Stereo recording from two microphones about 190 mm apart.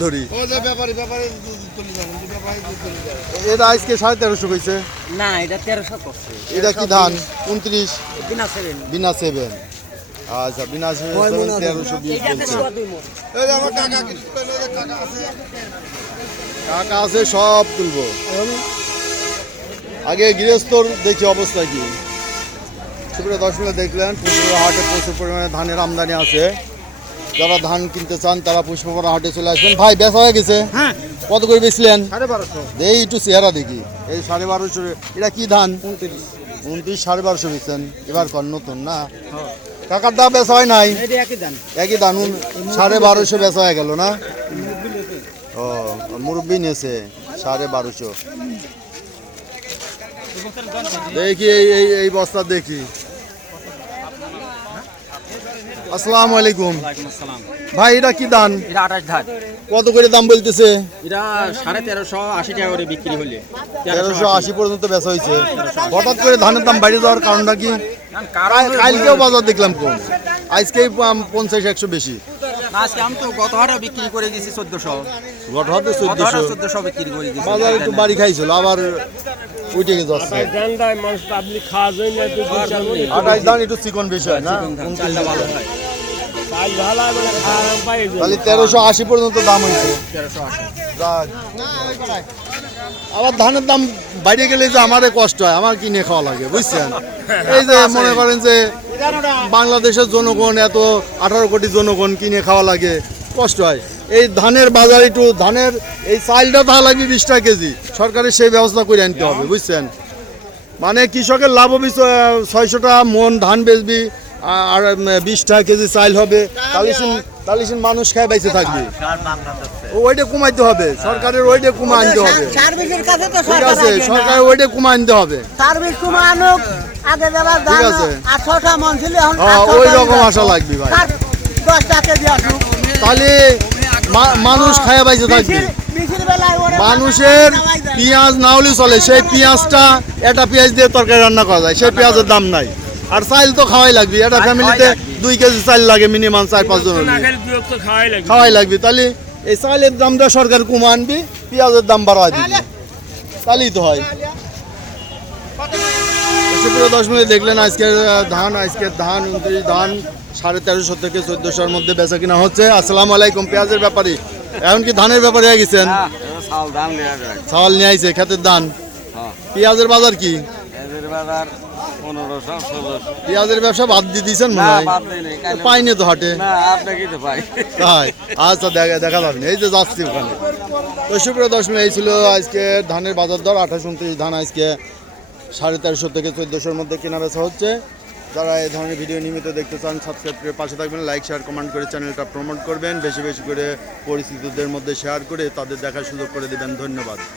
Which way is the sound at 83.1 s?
10° right (ahead or behind).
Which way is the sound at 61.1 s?
10° right (ahead or behind).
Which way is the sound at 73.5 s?
35° right (ahead or behind).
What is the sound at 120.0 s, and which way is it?
A man's voice, 20° right (ahead or behind).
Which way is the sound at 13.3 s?
60° right (ahead or behind).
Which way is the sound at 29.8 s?
25° right (ahead or behind).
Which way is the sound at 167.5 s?
35° right (ahead or behind).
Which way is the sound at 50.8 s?
25° right (ahead or behind).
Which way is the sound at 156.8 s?
30° right (ahead or behind).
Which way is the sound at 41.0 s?
50° left (ahead or behind).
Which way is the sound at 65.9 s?
20° right (ahead or behind).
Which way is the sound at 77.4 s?
30° right (ahead or behind).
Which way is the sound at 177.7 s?
35° right (ahead or behind).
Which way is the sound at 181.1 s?
30° right (ahead or behind).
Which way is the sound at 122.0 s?
45° right (ahead or behind).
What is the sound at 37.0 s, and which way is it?
Speech, 20° right (ahead or behind).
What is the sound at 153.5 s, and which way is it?
Speech, 30° right (ahead or behind).